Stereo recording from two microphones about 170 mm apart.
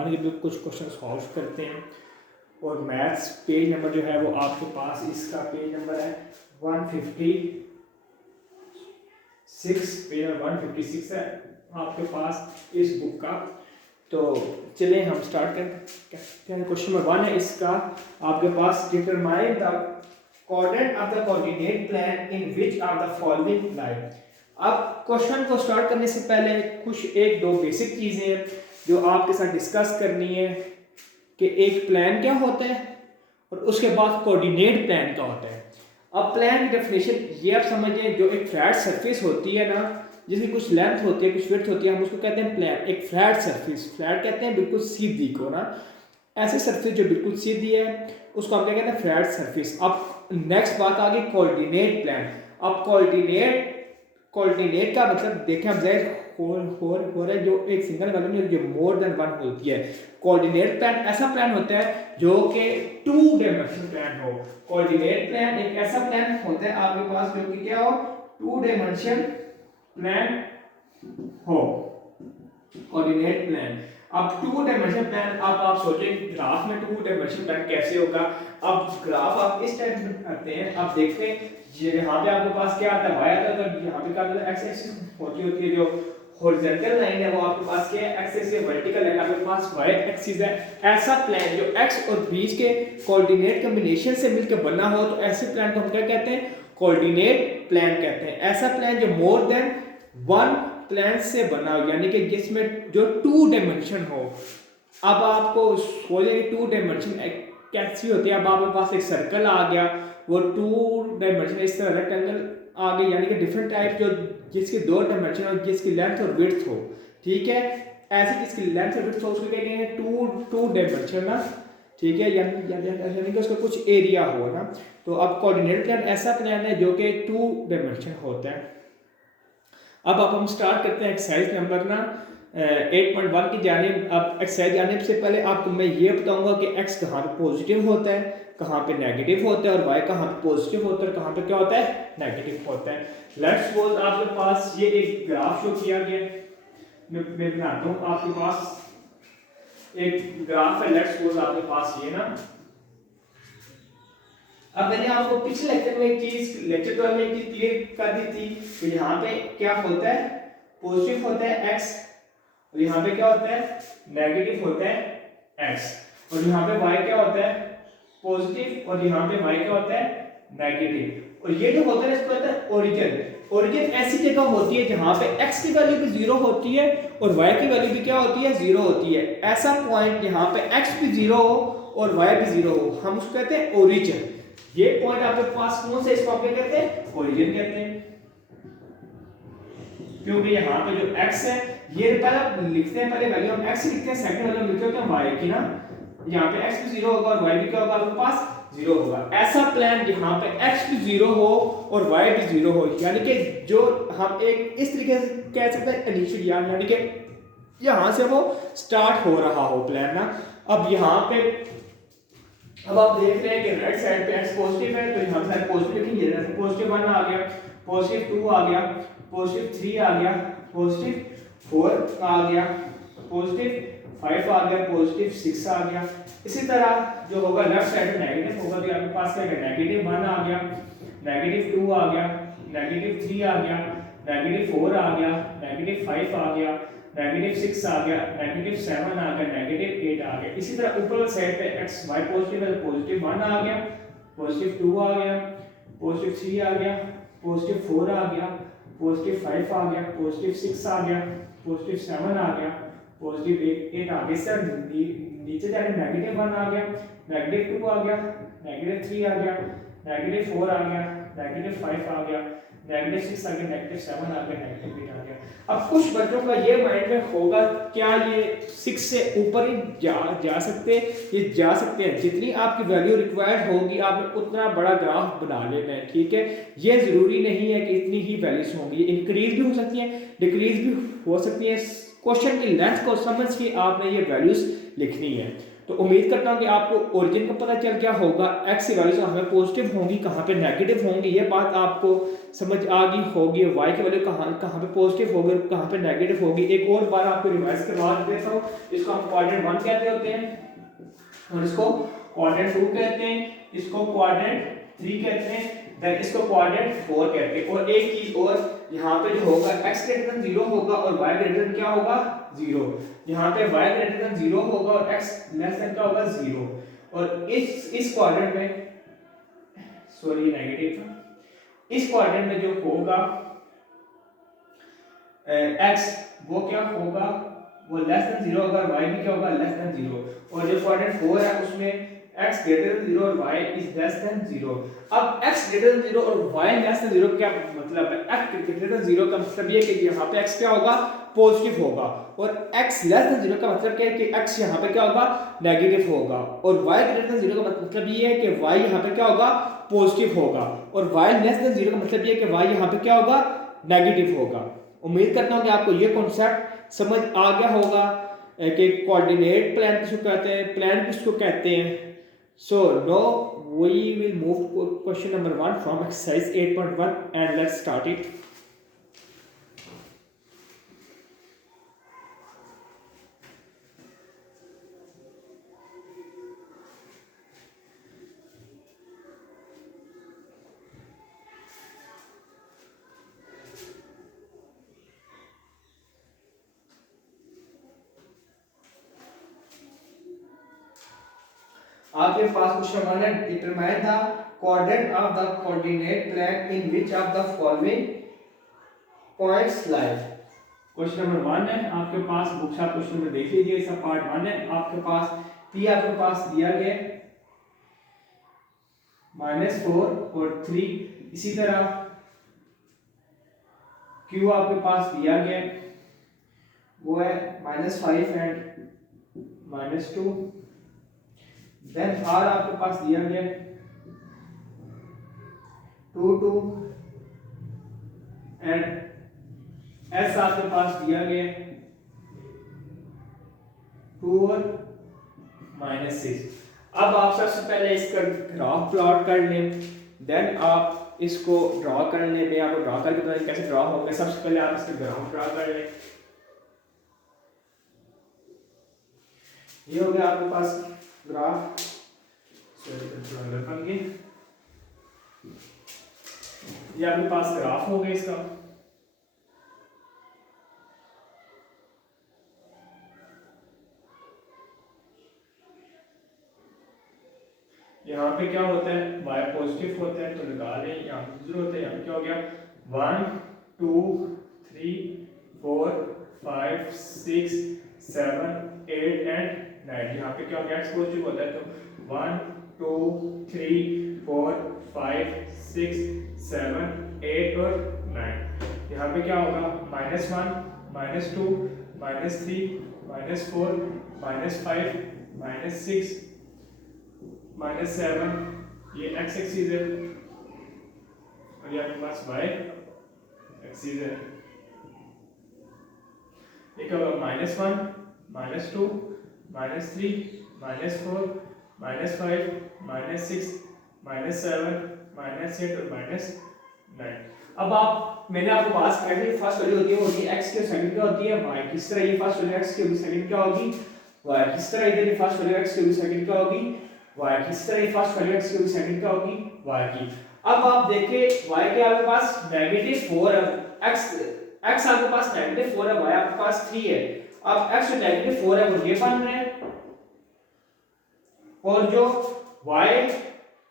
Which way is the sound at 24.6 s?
30° right (ahead or behind).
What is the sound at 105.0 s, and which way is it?
Speech, 30° right (ahead or behind).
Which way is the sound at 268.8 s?
30° right (ahead or behind).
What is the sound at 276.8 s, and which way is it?
Speech, 30° right (ahead or behind).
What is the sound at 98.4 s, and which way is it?
Speech, 25° right (ahead or behind).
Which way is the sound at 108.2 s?
30° right (ahead or behind).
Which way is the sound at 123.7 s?
30° right (ahead or behind).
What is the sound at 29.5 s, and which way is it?
Speech, 25° right (ahead or behind).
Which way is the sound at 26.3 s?
35° right (ahead or behind).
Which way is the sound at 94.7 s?
30° right (ahead or behind).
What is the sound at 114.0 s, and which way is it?
Speech, 30° right (ahead or behind).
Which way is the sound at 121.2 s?
30° right (ahead or behind).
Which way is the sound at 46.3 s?
30° right (ahead or behind).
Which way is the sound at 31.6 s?
35° right (ahead or behind).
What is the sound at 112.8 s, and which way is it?
Speech, 30° right (ahead or behind).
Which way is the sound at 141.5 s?
35° right (ahead or behind).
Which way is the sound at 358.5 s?
35° right (ahead or behind).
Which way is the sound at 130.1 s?
35° right (ahead or behind).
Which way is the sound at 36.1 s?
20° right (ahead or behind).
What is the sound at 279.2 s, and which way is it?
Speech, 30° right (ahead or behind).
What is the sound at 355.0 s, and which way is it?
Speech, 35° right (ahead or behind).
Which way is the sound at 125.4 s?
35° right (ahead or behind).